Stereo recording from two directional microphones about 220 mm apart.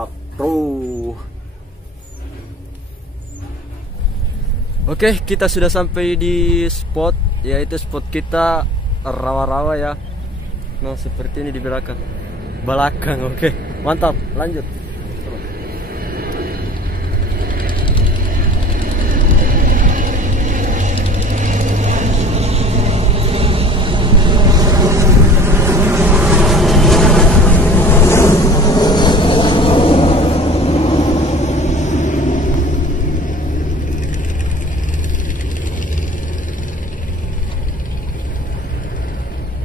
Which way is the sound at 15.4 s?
45° right (ahead or behind).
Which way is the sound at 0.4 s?
Centre (ahead or behind).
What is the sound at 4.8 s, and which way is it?
Speech, centre (ahead or behind).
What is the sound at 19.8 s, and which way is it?
Ratchet, 35° right (ahead or behind).